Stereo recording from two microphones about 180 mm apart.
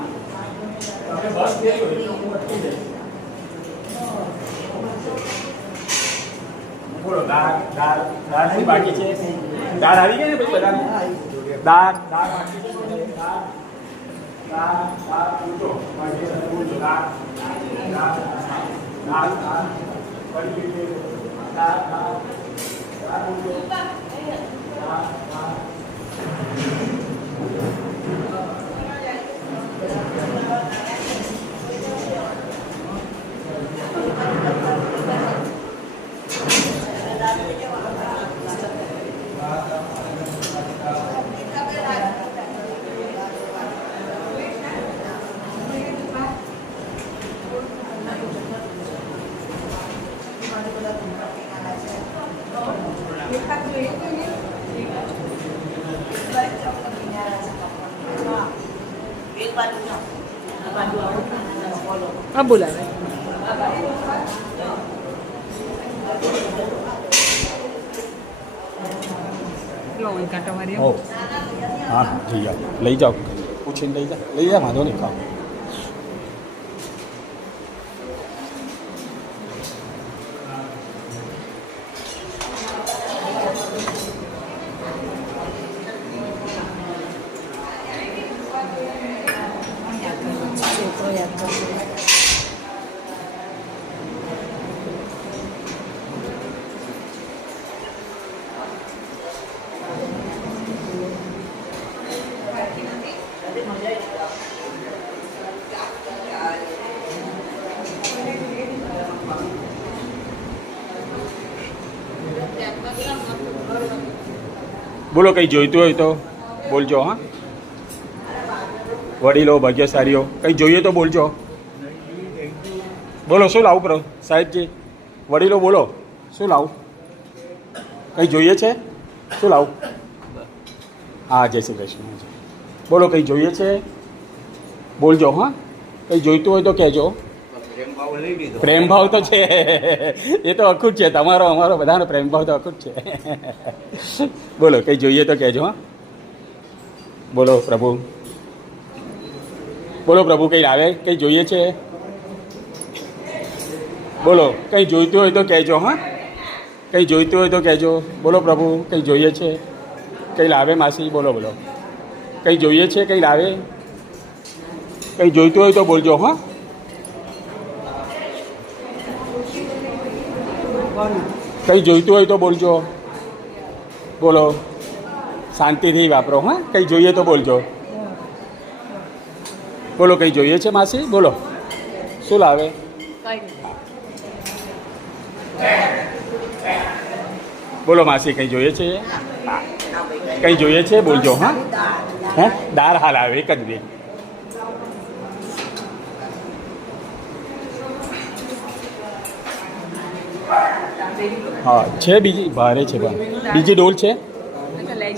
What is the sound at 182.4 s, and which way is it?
Speech, 30° left (ahead or behind).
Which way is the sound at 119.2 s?
15° left (ahead or behind).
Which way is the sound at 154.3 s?
25° left (ahead or behind).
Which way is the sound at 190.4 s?
5° left (ahead or behind).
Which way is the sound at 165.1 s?
35° left (ahead or behind).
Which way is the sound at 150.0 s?
30° left (ahead or behind).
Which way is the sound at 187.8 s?
5° left (ahead or behind).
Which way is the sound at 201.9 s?
25° left (ahead or behind).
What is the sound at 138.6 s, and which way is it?
Speech, 25° left (ahead or behind).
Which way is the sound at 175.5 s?
30° left (ahead or behind).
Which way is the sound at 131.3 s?
20° left (ahead or behind).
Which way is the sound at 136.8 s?
30° left (ahead or behind).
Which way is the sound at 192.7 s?
30° left (ahead or behind).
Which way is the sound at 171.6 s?
30° left (ahead or behind).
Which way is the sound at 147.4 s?
25° left (ahead or behind).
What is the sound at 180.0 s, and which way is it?
A man's voice, 20° left (ahead or behind).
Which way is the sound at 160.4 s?
25° left (ahead or behind).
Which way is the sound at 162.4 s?
25° left (ahead or behind).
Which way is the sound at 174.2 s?
25° left (ahead or behind).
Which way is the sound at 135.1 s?
30° left (ahead or behind).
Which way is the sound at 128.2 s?
20° left (ahead or behind).